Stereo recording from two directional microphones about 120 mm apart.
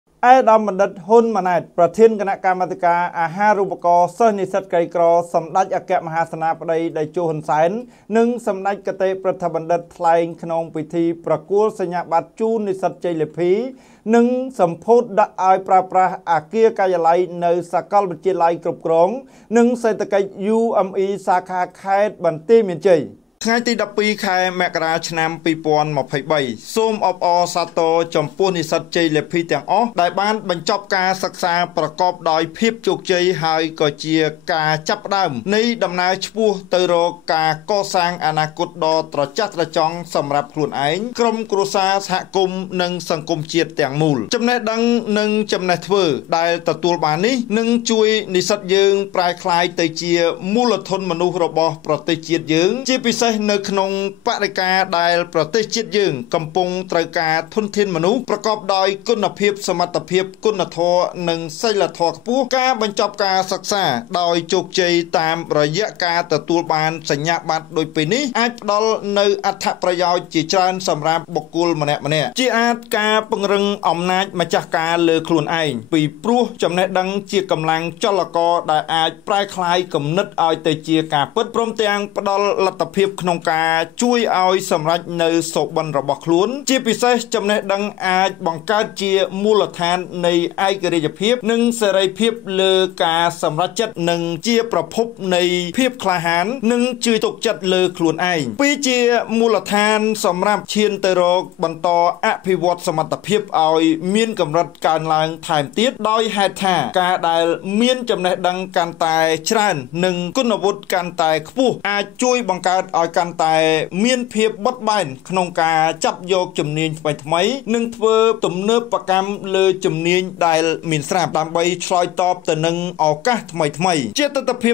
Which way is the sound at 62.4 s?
25° left (ahead or behind).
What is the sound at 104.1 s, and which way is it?
Speech, 15° left (ahead or behind).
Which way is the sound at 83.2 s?
15° left (ahead or behind).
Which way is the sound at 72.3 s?
15° left (ahead or behind).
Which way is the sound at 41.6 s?
25° left (ahead or behind).